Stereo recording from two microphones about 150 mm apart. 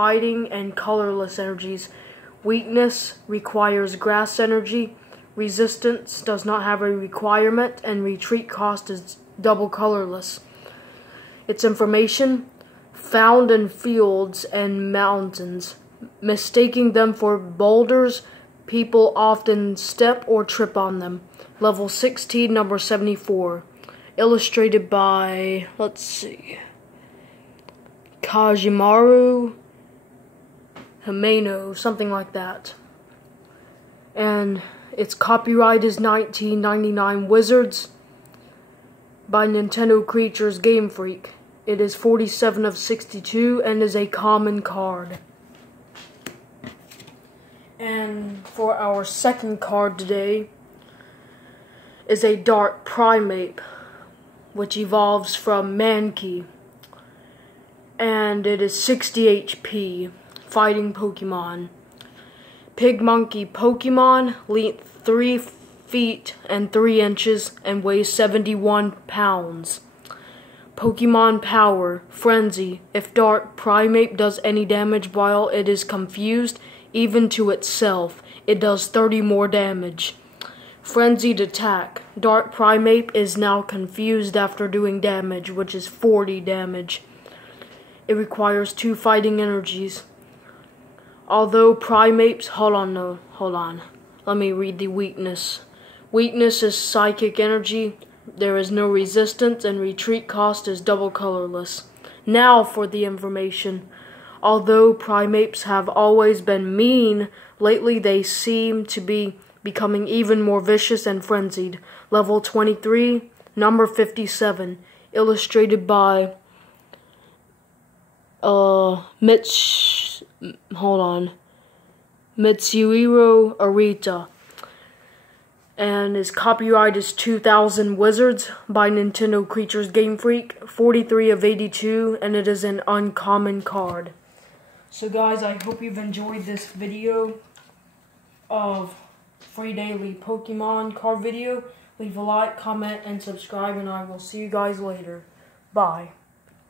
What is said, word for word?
Lighting and colorless energies. Weakness requires grass energy. Resistance does not have a requirement, and retreat cost is double colorless. Its information found in fields and mountains. Mistaking them for boulders, people often step or trip on them. Level sixteen, number seventy-four. Illustrated by, let's see, Kajimaru Himeno, something like that. And its copyright is nineteen ninety-nine Wizards by Nintendo Creatures Game Freak. It is forty-seven of sixty-two and is a common card. And for our second card today is a Dark Primeape, which evolves from Mankey. And it is sixty H P. Fighting Pokemon. Pigmonkey Pokemon, length three feet and three inches and weighs seventy-one pounds. Pokemon Power, Frenzy. If Dark Primeape does any damage while it is confused, even to itself, it does thirty more damage. Frenzied Attack. Dark Primeape is now confused after doing damage, which is forty damage. It requires two fighting energies. Although Primeapes, hold on, no, hold on. Let me read the weakness. Weakness is psychic energy. There is no resistance, and retreat cost is double colorless. Now for the information. Although Primeapes have always been mean, lately they seem to be becoming even more vicious and frenzied. Level twenty-three, number fifty-seven. Illustrated by uh Mitch hold on. Mitsuhiro Arita. And his copyright is two thousand Wizards by Nintendo Creatures Game Freak, forty-three of eighty-two, and it is an uncommon card. So guys, I hope you've enjoyed this video of free daily Pokemon card video. Leave a like, comment, and subscribe, and I will see you guys later. Bye.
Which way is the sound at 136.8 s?
60° left (ahead or behind).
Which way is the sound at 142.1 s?
45° left (ahead or behind).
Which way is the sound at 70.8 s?
30° left (ahead or behind).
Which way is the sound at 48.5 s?
25° left (ahead or behind).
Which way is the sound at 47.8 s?
45° left (ahead or behind).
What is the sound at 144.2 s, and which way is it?
Speech, 20° left (ahead or behind).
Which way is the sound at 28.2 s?
45° left (ahead or behind).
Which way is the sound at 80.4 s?
30° left (ahead or behind).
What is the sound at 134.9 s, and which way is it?
Speech, 45° left (ahead or behind).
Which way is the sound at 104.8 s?
25° left (ahead or behind).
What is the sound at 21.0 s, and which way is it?
Speech, 25° left (ahead or behind).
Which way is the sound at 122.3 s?
40° left (ahead or behind).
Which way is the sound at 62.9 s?
30° left (ahead or behind).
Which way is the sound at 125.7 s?
25° left (ahead or behind).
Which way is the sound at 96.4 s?
30° left (ahead or behind).